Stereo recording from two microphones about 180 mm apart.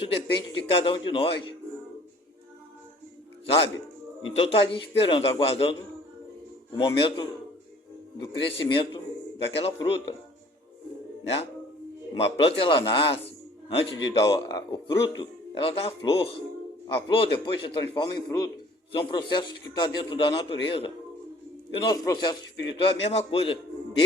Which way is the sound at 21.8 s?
25° left (ahead or behind).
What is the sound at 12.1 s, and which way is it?
A man's voice, 30° left (ahead or behind).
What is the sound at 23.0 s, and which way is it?
A man's voice, 35° left (ahead or behind).